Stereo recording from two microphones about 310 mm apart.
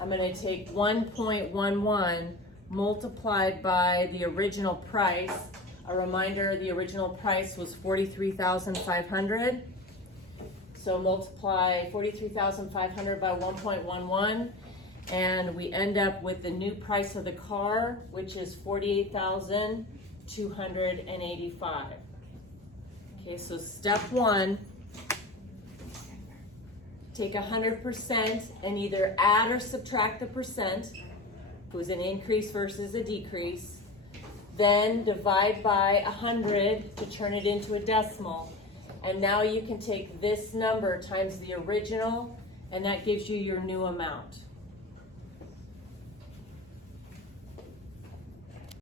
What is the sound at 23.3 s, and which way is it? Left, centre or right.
A woman's voice, centre.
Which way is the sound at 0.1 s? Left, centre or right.
Centre.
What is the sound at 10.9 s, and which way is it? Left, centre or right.
Speech, centre.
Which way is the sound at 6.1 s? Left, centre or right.
Centre.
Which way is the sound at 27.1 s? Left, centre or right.
Centre.